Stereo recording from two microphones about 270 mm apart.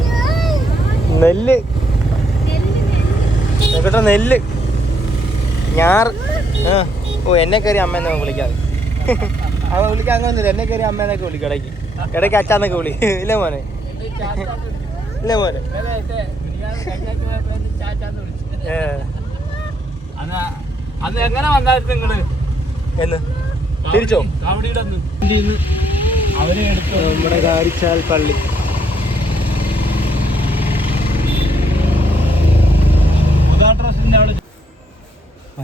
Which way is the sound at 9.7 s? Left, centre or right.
Centre.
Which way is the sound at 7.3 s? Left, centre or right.
Left.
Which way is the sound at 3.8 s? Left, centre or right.
Centre.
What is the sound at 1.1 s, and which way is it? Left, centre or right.
Speech, centre.